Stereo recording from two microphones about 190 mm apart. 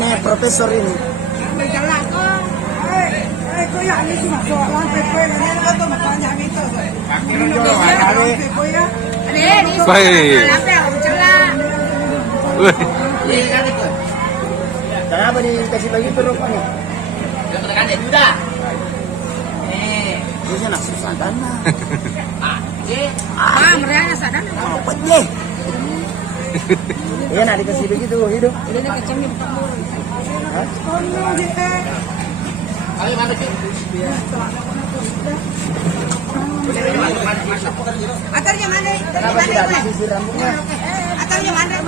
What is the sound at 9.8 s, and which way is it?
Speech, centre (ahead or behind).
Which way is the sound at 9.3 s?
55° left (ahead or behind).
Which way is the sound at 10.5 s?
55° left (ahead or behind).